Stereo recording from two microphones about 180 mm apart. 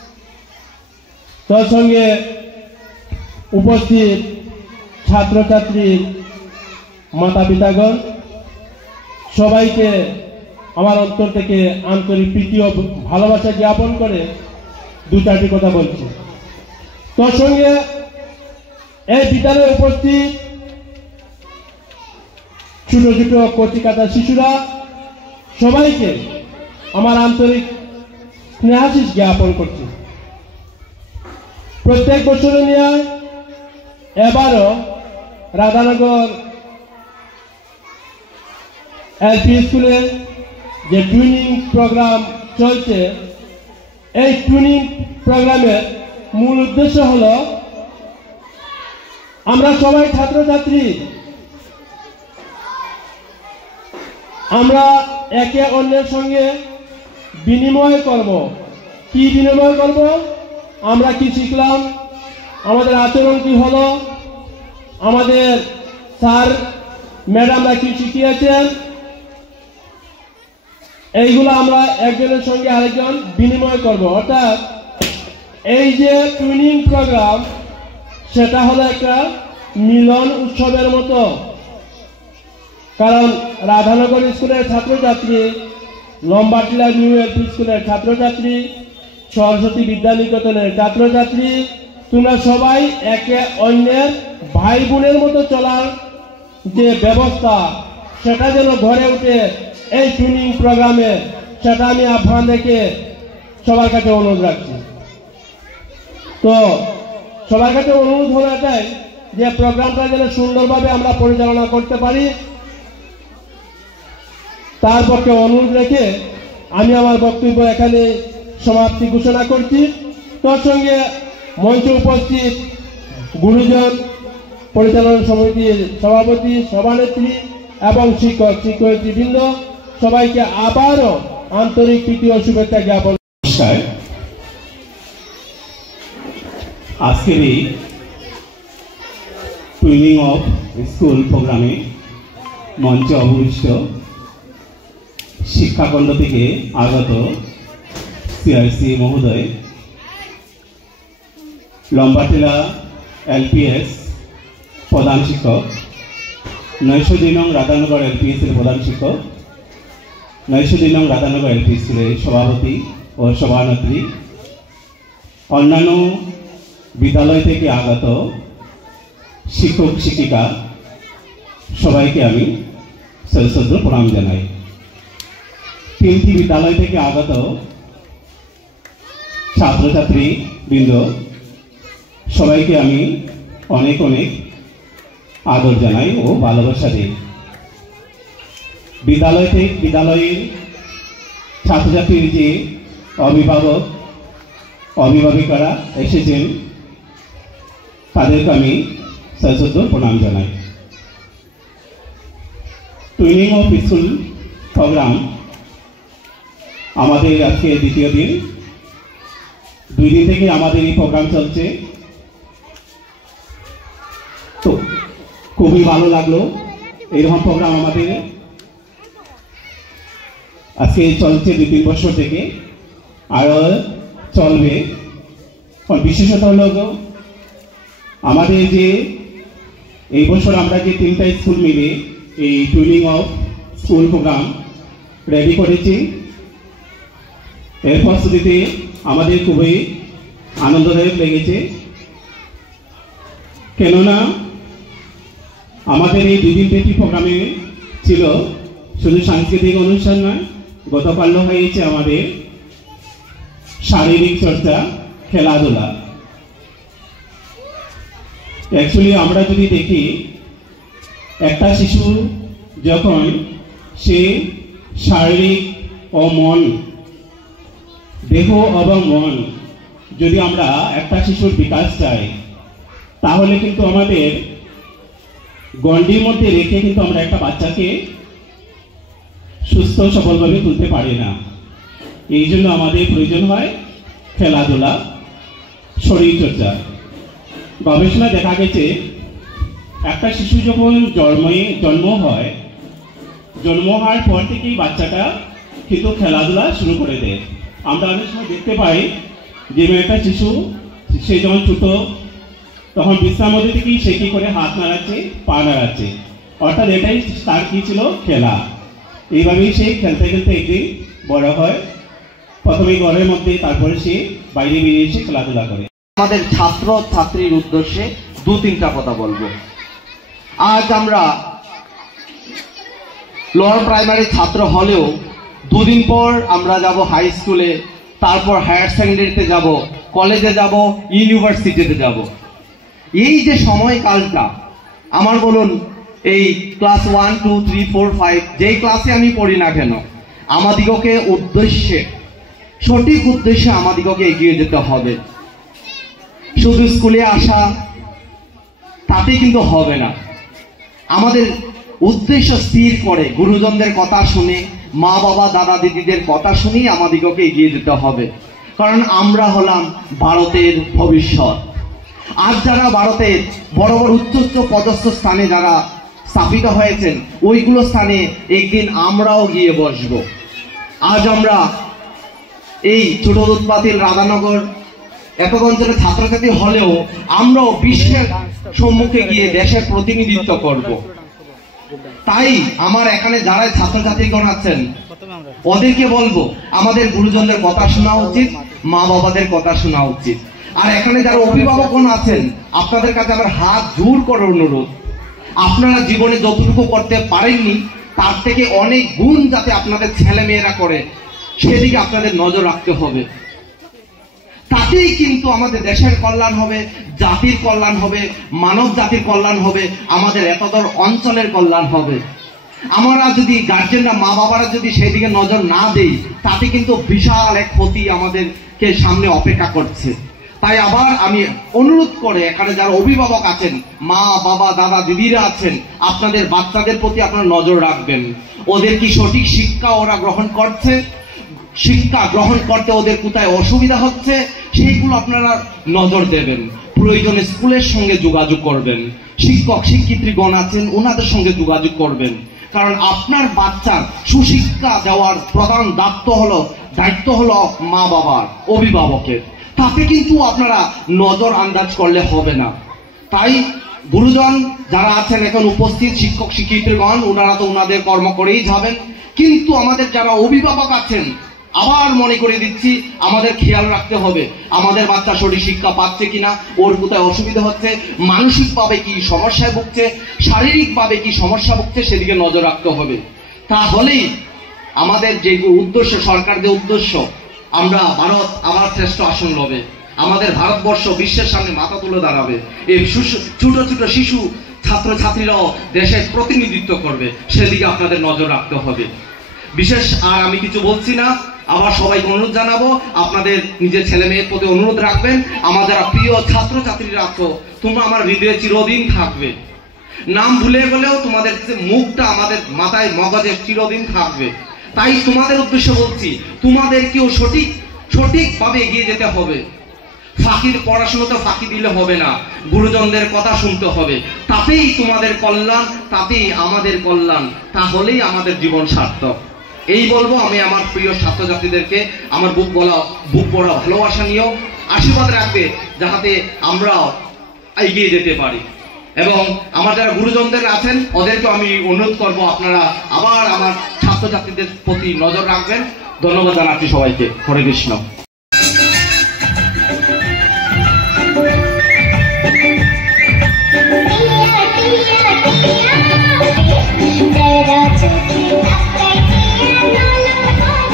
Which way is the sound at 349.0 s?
45° left (ahead or behind).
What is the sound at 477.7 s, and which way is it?
A man's voice, 60° left (ahead or behind).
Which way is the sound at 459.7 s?
45° left (ahead or behind).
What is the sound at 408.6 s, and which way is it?
A man's voice, 45° left (ahead or behind).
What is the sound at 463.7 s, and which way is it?
A man's voice, 45° left (ahead or behind).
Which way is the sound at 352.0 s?
45° left (ahead or behind).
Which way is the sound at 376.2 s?
40° left (ahead or behind).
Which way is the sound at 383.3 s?
45° left (ahead or behind).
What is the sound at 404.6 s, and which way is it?
A man's voice, 40° left (ahead or behind).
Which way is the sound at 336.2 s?
40° left (ahead or behind).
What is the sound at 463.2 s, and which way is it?
Speech, 35° left (ahead or behind).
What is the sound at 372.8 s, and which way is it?
A man's voice, 45° left (ahead or behind).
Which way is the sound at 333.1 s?
45° left (ahead or behind).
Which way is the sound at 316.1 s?
15° left (ahead or behind).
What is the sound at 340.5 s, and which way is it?
A man's voice, 45° left (ahead or behind).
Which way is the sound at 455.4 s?
40° left (ahead or behind).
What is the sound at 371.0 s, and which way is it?
A man's voice, 45° left (ahead or behind).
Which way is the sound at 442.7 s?
40° left (ahead or behind).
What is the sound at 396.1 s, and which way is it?
A man's voice, 45° left (ahead or behind).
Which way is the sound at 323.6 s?
35° left (ahead or behind).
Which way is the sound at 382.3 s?
45° left (ahead or behind).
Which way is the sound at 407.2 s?
45° left (ahead or behind).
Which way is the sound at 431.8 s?
40° left (ahead or behind).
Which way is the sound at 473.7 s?
50° left (ahead or behind).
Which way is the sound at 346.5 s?
40° left (ahead or behind).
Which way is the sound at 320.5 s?
30° left (ahead or behind).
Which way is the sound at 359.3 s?
45° left (ahead or behind).